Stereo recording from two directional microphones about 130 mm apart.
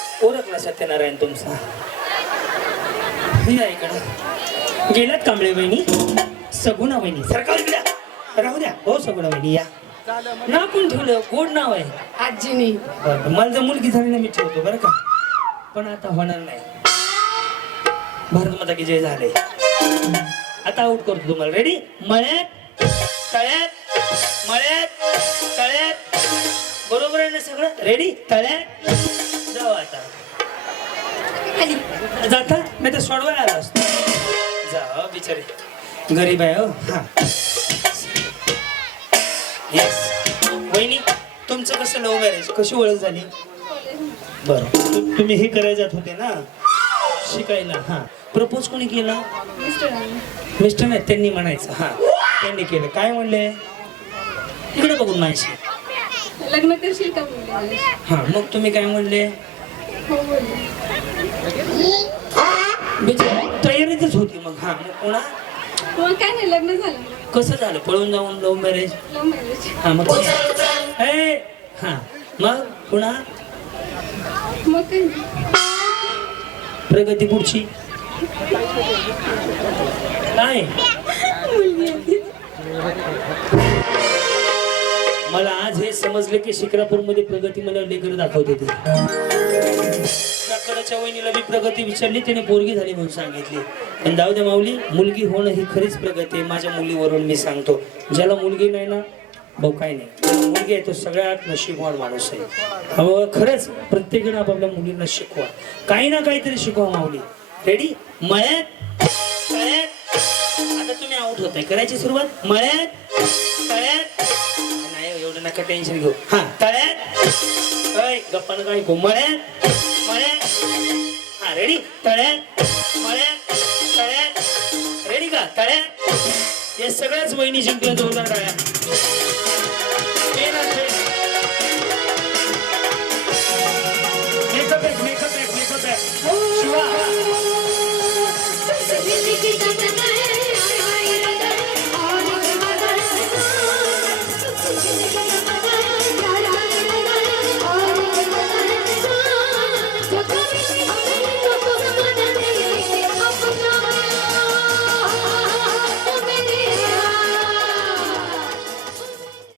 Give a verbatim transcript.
ओळखला सत्यनारायण तुमचा? या इकडं गेलात कांबळे वहिनी, सगुणा वहिनी सरकार इकडे राहू द्या. हो सगुणा वहिनी या. नाव कोण ठेवलं? गोड नाव आहे आजीनी. मला जर मुलगी झाली ना मी ठेवतो बरं का, पण आता होणार नाही. भारत माता की जय झाले. आता आउट करतो तुम्हाला. रेडी? मळ्यात तळ्यात मळ्यात तळ्यात. बरोबर आहे ना सगळं? रेडी? तळ्यात जाऊ. आता जाता मी तर सोडवायला आलो असतो. जा बिचारे गरीब आहे. हो हा येस. वहिनी तुमचं कसं लव्ह मॅरेज, कशी ओळख झाली? बरं तुम्ही हे करायला जात होते ना शिकायला? हा. प्रपोज कोणी केला? मिस्टर नाही त्यांनी म्हणायचं. हा त्यांनी केलं. काय म्हणले? इकडे बघून माझी लग्न करशील का? हा मग तुम्ही काय म्हणले? तयारीतच होती मग. हा मग कोणा काय नाही लग्न झालं. कसं झालं? पळून जाऊन लव्ह मॅरेज? Love marriage. हा मग हा मग पुन्हा मग प्रगती पुढची काय? मला आज हे समजलं की शिक्रापूर मध्ये प्रगती मला लेकर दाखवते. ती काकडच्या वहिनीला मी प्रगती विचारली, तिने पोरगी झाली म्हणून सांगितली. पण जाऊ दे माऊली, मुलगी होणं ही खरीच प्रगती आहे. माझ्या मुलीवरून मी सांगतो, ज्याला मुलगी नाही ना भाऊ काय नाही, मुलगी आहे तो सगळ्यात नशीबवान माणूस आहे. हो खरंच प्रत्येकाने आपापल्या मुलींना शिकवा, काही ना काहीतरी शिकवा माऊली. रेडी? मळ्यात तळ्यात. आता तुम्ही आउट होताय. करायची सुरुवात. मळ्यात तळ्यात. नाही एवढं नका टेन्शन घेऊ. हा तळ्यात. गप्पा नका ऐकू. मळ्यात मळ्यात. हा रेडी? तळ्यात मळ्यात तळ्यात. रेडी का? तळ्यात. हे सगळ्याच वहिनी जिंकल्या जोरदार टाळ्या. Makeup back makeup back makeup back Shiva.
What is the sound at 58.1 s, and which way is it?
Speech, 15° right (ahead or behind).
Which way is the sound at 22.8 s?
10° right (ahead or behind).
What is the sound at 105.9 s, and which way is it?
A man's voice, 15° right (ahead or behind).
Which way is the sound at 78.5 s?
40° right (ahead or behind).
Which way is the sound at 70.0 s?
15° right (ahead or behind).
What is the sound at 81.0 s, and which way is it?
Children playing, 15° right (ahead or behind).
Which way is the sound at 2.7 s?
40° right (ahead or behind).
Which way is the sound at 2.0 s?
15° right (ahead or behind).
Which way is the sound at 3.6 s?
20° right (ahead or behind).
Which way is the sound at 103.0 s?
15° right (ahead or behind).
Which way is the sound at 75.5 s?
15° right (ahead or behind).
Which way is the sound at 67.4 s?
15° right (ahead or behind).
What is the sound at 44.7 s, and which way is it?
Speech, 15° right (ahead or behind).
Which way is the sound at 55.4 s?
35° right (ahead or behind).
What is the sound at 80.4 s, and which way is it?
Music, 15° right (ahead or behind).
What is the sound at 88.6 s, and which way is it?
Music, 15° right (ahead or behind).